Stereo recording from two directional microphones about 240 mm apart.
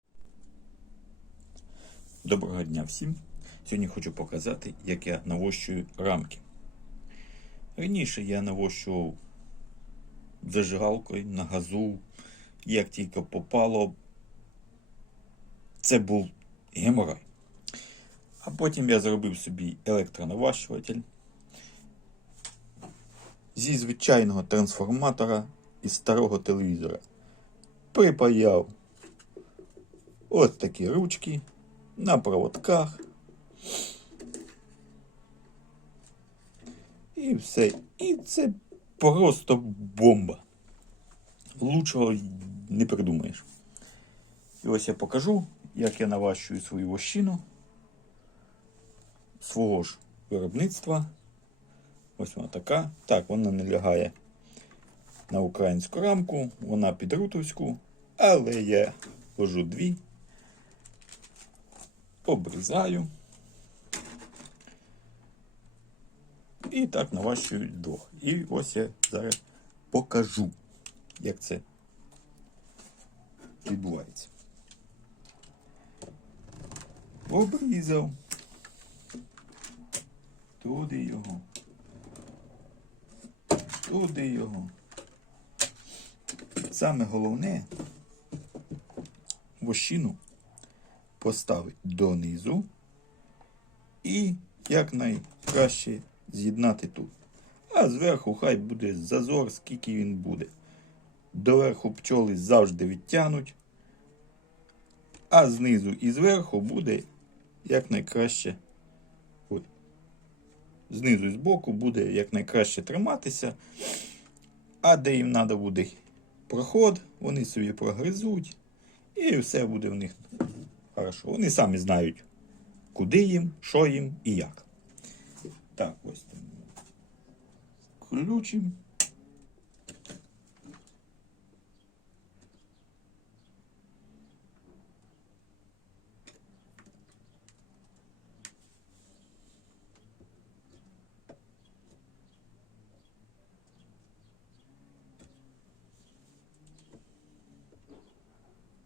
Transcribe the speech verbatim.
Доброго дня всім! Сьогодні хочу показати, як я навощую рамки. Раніше я навощував зажигалкою на газу, як тільки попало. Це був геморрой. А потім я зробив собі електронаващуватель зі звичайного трансформатора із старого телевізора. Припаяв ось такі ручки на проводках. І все. І це просто бомба. Лучшого не придумаєш. І ось я покажу, як я наващую свою вощину свого ж виробництва. Ось вона така. Так, вона не лягає на українську рамку, вона під рутовську, але я ложу дві, обрізаю і так наващую двох. І ось я зараз покажу, як це відбувається. Обрізав. Туди його. Туди його. Саме головне вощину поставити донизу і якнайкраще з'єднати тут. А зверху хай буде зазор, скільки він буде. Доверху пчоли завжди відтягнуть, а знизу і зверху буде якнайкраще. Ой. Знизу і збоку буде якнайкраще триматися, а де їм треба буде проход, вони собі прогризуть, і все буде в них хорошо. Вони самі знають, куди їм, що їм і як. Так, ось там. Включимо.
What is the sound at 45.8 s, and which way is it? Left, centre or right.
Speech, centre.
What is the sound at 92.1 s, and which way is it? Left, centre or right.
Speech, right.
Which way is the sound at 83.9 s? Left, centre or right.
Right.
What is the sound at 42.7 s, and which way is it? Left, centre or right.
Speech, right.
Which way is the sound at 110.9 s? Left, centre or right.
Right.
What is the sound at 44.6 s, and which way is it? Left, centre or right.
Speech, centre.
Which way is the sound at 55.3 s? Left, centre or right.
Right.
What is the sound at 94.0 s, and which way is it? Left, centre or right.
Speech, right.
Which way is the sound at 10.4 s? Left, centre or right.
Right.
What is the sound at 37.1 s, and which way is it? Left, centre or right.
Speech, right.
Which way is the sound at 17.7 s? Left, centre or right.
Centre.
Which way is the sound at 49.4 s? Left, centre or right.
Centre.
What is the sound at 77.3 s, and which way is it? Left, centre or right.
Speech, right.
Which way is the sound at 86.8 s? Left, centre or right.
Right.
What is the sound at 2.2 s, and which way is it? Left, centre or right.
Speech, right.